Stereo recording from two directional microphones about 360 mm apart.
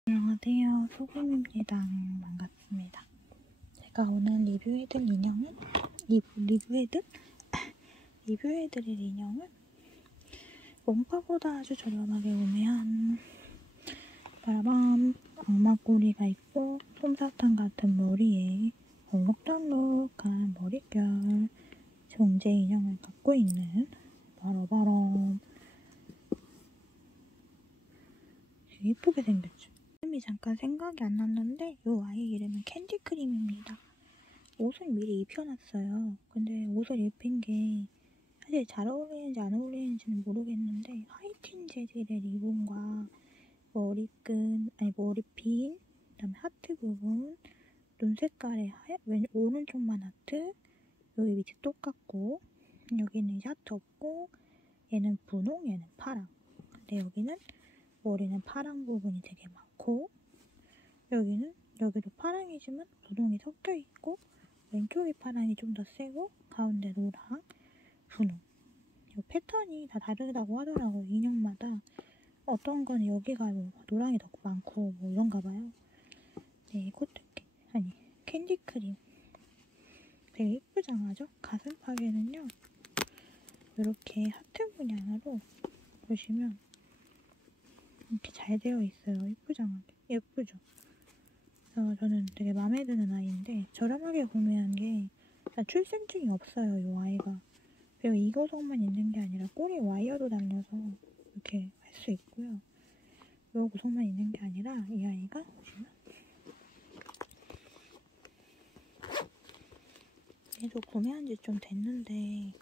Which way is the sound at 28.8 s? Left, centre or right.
Centre.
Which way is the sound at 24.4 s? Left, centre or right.
Right.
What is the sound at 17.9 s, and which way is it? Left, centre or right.
Speech, right.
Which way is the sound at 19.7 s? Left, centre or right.
Right.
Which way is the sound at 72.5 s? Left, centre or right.
Right.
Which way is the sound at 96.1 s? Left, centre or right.
Right.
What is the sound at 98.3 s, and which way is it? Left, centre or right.
Speech, right.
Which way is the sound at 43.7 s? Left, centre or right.
Right.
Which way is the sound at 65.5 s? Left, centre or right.
Centre.